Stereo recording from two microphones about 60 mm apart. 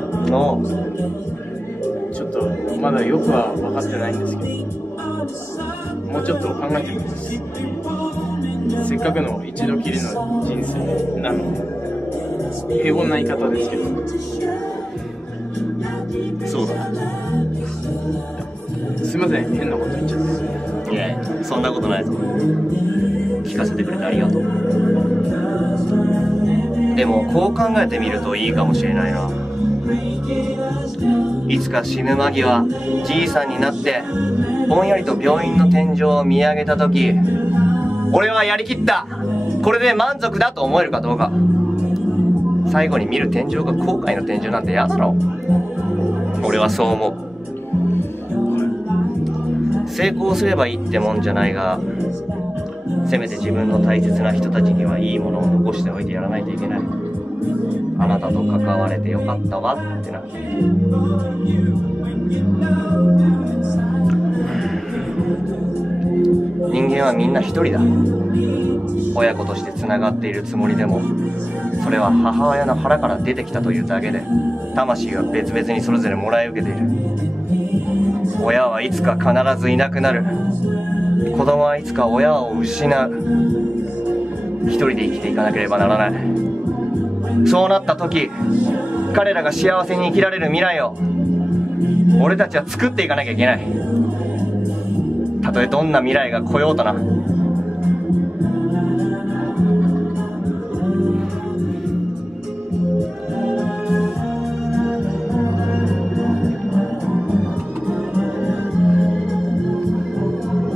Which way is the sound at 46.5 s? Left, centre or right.
Centre.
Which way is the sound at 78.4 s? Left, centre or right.
Centre.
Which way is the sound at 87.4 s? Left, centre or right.
Centre.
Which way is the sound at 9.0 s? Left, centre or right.
Left.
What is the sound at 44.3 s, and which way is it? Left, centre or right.
Speech, centre.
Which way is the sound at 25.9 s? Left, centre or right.
Centre.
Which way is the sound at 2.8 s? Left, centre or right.
Left.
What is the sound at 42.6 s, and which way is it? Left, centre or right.
Speech, centre.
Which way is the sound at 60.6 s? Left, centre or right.
Right.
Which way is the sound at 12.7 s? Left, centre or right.
Left.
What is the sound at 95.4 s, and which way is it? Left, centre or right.
Speech, centre.